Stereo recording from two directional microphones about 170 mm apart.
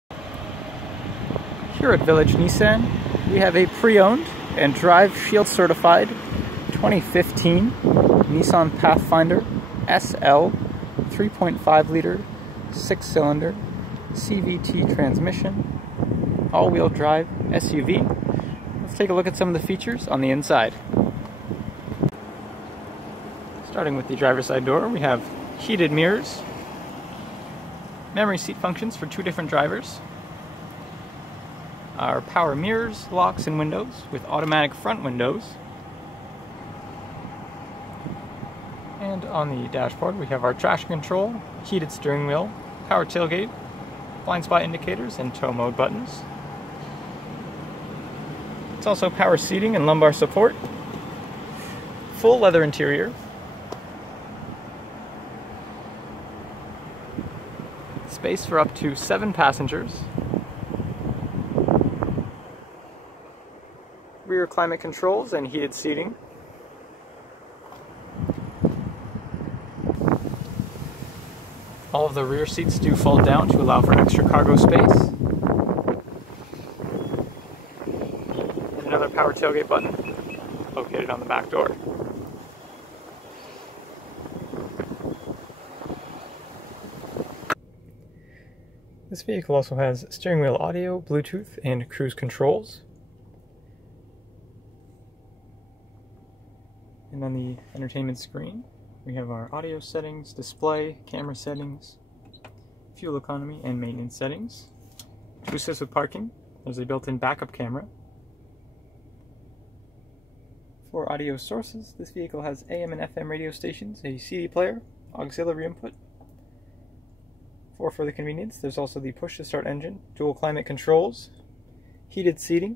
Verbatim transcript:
Here at Village Nissan, we have a pre-owned and Drive Shield certified twenty fifteen Nissan Pathfinder S L three point five liter six cylinder C V T transmission, all-wheel drive S U V. Let's take a look at some of the features on the inside. Starting with the driver's side door, we have heated mirrors, memory seat functions for two different drivers, our power mirrors, locks, and windows with automatic front windows. And on the dashboard we have our traction control, heated steering wheel, power tailgate, blind spot indicators, and tow mode buttons. It's also power seating and lumbar support, full leather interior, space for up to seven passengers, rear climate controls and heated seating, all of the rear seats do fold down to allow for extra cargo space, and another power tailgate button located on the back door. This vehicle also has steering wheel audio, Bluetooth, and cruise controls. And on the entertainment screen, we have our audio settings, display, camera settings, fuel economy, and maintenance settings. To assist with parking, there's a built-in backup camera. For audio sources, this vehicle has A M and F M radio stations, a C D player, auxiliary input. For further convenience, there's also the push-to-start engine, dual climate controls, heated seating,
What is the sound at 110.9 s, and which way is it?
Speech, 15° left (ahead or behind).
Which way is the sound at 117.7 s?
10° left (ahead or behind).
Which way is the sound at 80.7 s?
5° right (ahead or behind).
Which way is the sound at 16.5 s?
10° right (ahead or behind).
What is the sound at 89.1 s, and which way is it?
Speech, centre (ahead or behind).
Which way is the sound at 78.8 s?
15° left (ahead or behind).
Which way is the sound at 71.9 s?
Centre (ahead or behind).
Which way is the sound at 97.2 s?
15° left (ahead or behind).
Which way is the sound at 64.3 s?
15° left (ahead or behind).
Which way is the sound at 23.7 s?
5° right (ahead or behind).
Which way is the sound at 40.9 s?
5° left (ahead or behind).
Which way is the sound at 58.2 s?
5° right (ahead or behind).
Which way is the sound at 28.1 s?
5° right (ahead or behind).